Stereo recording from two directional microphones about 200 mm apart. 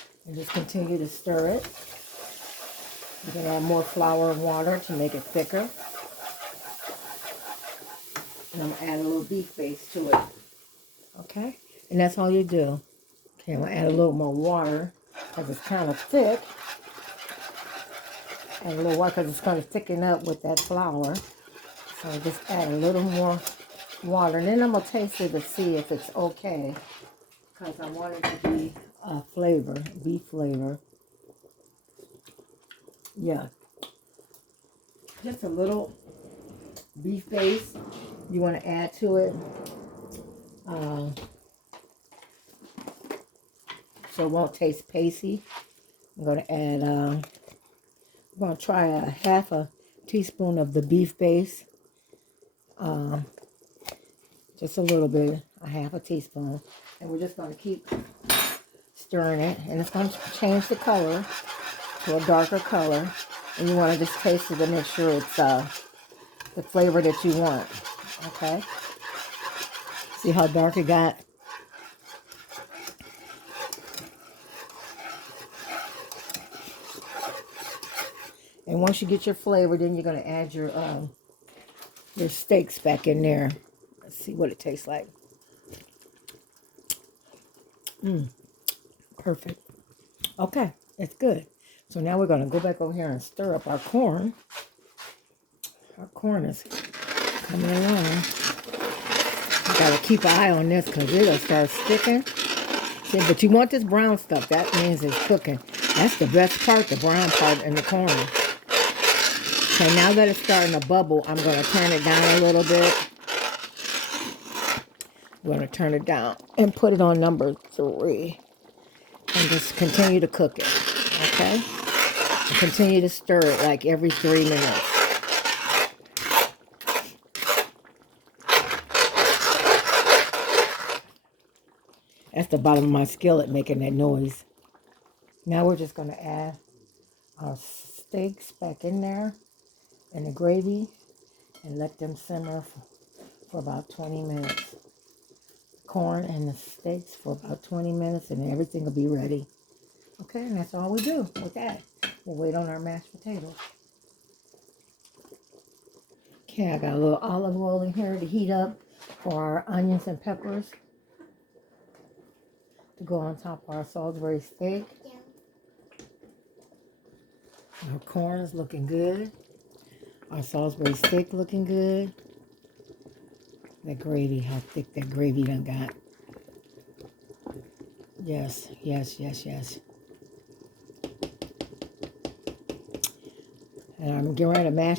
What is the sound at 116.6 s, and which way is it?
Speech, 20° left (ahead or behind).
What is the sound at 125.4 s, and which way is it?
Filing, 10° right (ahead or behind).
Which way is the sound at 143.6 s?
30° left (ahead or behind).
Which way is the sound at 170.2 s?
40° left (ahead or behind).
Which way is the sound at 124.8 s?
10° right (ahead or behind).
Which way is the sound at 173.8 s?
30° left (ahead or behind).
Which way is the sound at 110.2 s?
40° left (ahead or behind).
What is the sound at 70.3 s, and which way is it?
Speech, 35° left (ahead or behind).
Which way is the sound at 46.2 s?
40° left (ahead or behind).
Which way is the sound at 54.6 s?
40° left (ahead or behind).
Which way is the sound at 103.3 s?
45° left (ahead or behind).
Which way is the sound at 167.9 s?
50° left (ahead or behind).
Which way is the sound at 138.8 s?
35° left (ahead or behind).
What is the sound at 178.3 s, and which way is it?
Speech, 35° left (ahead or behind).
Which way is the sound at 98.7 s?
Centre (ahead or behind).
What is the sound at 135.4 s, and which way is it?
Speech, 35° left (ahead or behind).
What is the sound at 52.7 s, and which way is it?
Speech, 40° left (ahead or behind).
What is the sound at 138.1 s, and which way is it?
Speech, 35° left (ahead or behind).